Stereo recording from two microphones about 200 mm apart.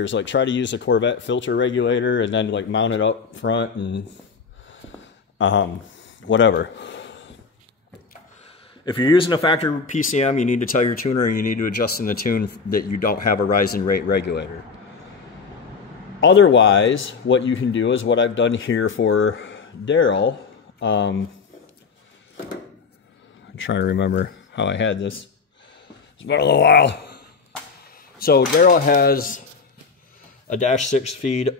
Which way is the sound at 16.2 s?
70° left (ahead or behind).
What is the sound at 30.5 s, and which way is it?
Speech, 35° left (ahead or behind).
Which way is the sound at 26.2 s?
60° left (ahead or behind).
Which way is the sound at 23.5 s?
70° left (ahead or behind).